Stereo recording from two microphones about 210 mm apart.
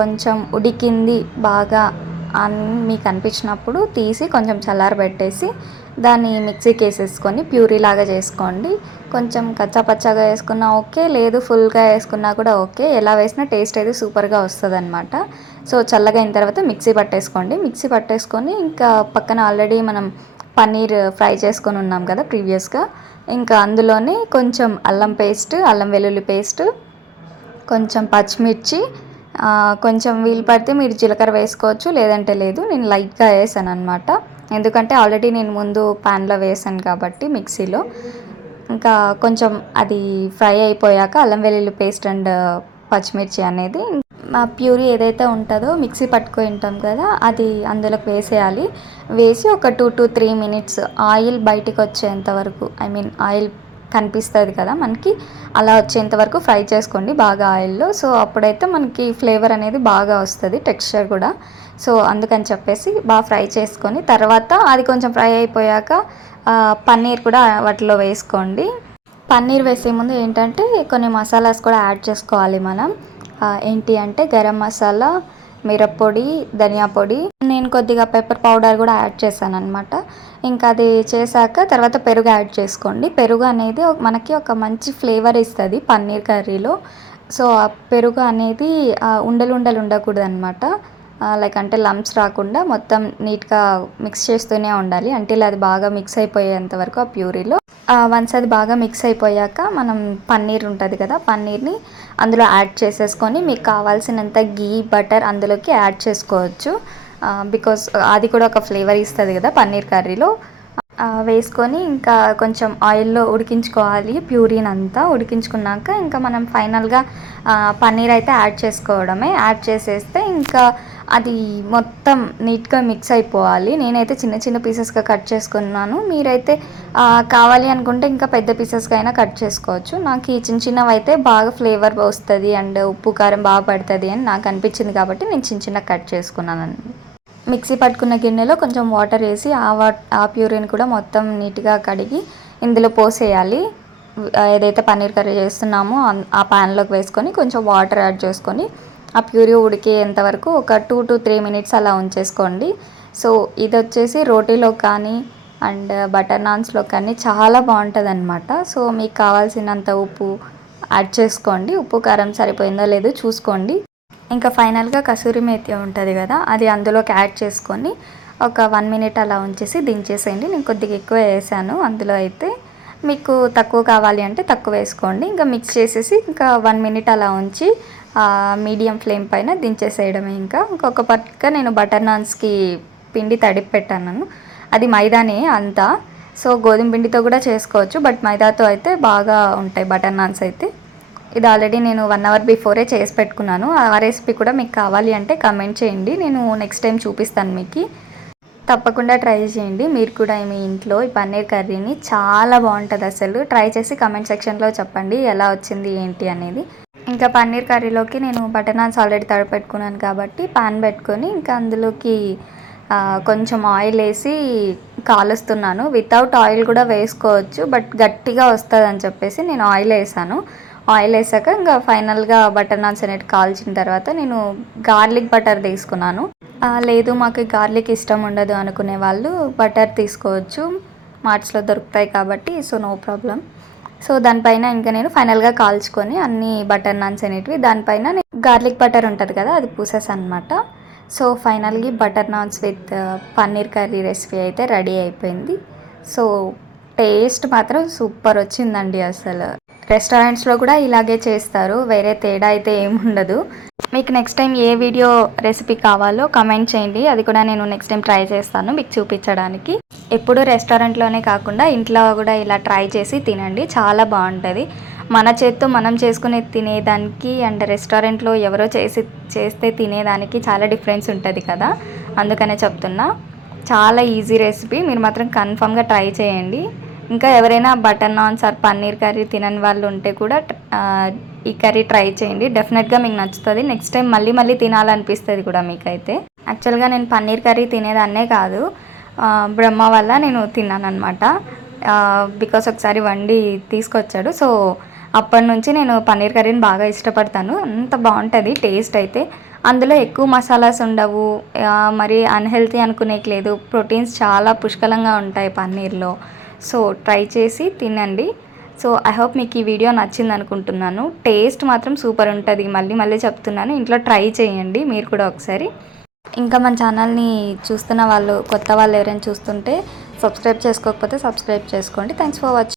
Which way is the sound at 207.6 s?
5° right (ahead or behind).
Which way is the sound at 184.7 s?
20° right (ahead or behind).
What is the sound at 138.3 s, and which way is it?
A woman's voice, 20° right (ahead or behind).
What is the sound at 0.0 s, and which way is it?
A woman's voice, 20° right (ahead or behind).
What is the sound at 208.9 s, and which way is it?
A woman's voice, 15° right (ahead or behind).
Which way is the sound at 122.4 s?
20° right (ahead or behind).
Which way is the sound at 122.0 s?
5° right (ahead or behind).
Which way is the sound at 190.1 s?
Centre (ahead or behind).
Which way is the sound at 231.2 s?
20° right (ahead or behind).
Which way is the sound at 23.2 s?
20° right (ahead or behind).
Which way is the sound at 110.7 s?
20° right (ahead or behind).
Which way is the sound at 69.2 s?
25° right (ahead or behind).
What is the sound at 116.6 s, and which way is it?
A woman's voice, 20° right (ahead or behind).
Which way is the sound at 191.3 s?
20° right (ahead or behind).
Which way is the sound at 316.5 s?
25° right (ahead or behind).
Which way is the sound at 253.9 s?
10° right (ahead or behind).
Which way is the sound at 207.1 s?
5° right (ahead or behind).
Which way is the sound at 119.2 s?
20° right (ahead or behind).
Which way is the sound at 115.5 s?
Centre (ahead or behind).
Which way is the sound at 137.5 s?
20° right (ahead or behind).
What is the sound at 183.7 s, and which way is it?
A woman's voice, 5° right (ahead or behind).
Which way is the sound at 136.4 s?
Centre (ahead or behind).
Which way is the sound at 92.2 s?
20° right (ahead or behind).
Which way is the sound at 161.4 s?
20° right (ahead or behind).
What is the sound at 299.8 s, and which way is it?
A woman's voice, 10° right (ahead or behind).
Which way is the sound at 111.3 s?
20° right (ahead or behind).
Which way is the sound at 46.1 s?
25° right (ahead or behind).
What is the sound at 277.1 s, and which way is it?
A woman's voice, 10° right (ahead or behind).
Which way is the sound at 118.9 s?
5° right (ahead or behind).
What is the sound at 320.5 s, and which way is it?
A woman's voice, 25° right (ahead or behind).